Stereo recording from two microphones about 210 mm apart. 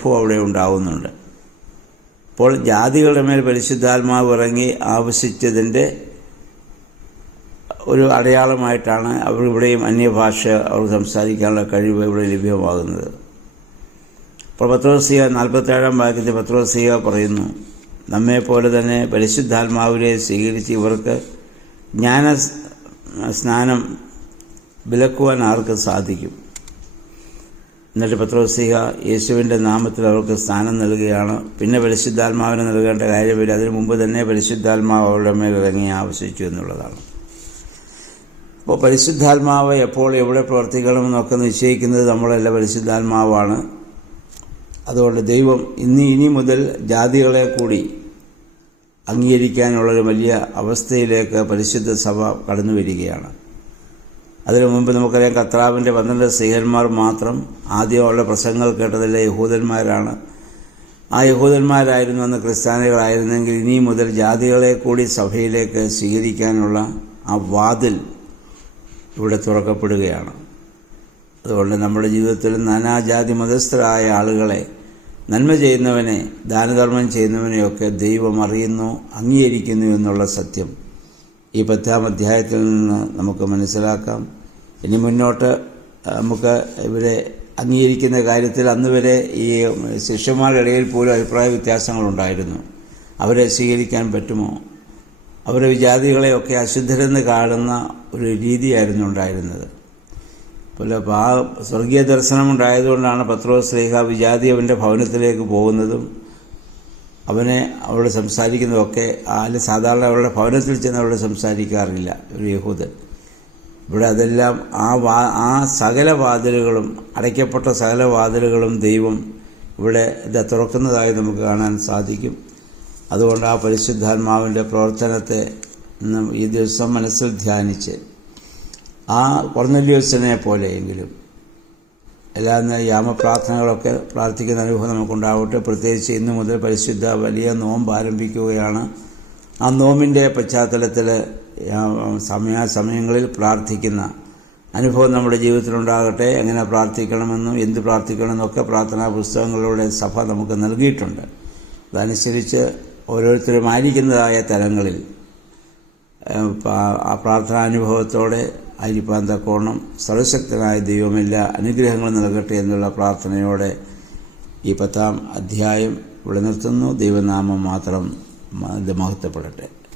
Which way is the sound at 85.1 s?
15° right (ahead or behind).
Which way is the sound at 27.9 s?
10° right (ahead or behind).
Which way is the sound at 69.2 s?
15° right (ahead or behind).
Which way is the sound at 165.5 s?
30° right (ahead or behind).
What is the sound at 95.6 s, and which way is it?
Speech, 15° right (ahead or behind).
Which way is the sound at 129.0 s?
15° right (ahead or behind).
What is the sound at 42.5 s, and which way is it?
A man's voice, 15° right (ahead or behind).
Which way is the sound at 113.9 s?
15° right (ahead or behind).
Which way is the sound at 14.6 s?
15° right (ahead or behind).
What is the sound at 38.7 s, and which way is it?
A man's voice, 20° right (ahead or behind).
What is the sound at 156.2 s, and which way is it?
A man's voice, 20° right (ahead or behind).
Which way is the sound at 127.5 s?
15° right (ahead or behind).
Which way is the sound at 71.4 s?
15° right (ahead or behind).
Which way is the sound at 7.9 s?
15° right (ahead or behind).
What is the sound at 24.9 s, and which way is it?
Speech, 15° right (ahead or behind).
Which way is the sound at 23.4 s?
10° right (ahead or behind).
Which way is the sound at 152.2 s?
20° right (ahead or behind).